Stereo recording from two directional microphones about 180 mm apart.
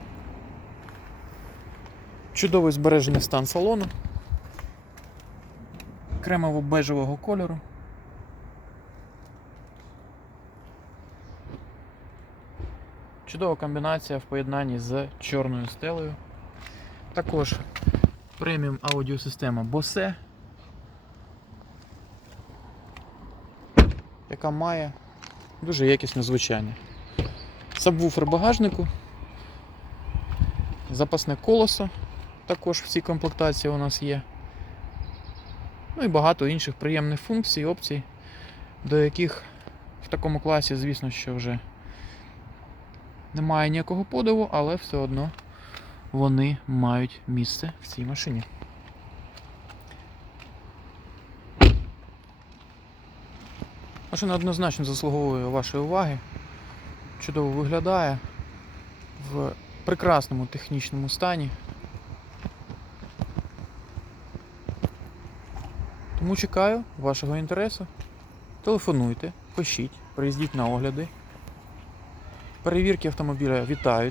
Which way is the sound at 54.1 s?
10° left (ahead or behind).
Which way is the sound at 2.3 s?
15° left (ahead or behind).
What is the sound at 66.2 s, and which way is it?
Speech, 5° left (ahead or behind).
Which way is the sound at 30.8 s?
30° left (ahead or behind).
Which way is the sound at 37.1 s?
10° left (ahead or behind).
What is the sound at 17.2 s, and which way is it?
Speech, 15° left (ahead or behind).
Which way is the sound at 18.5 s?
Centre (ahead or behind).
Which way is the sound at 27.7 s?
40° left (ahead or behind).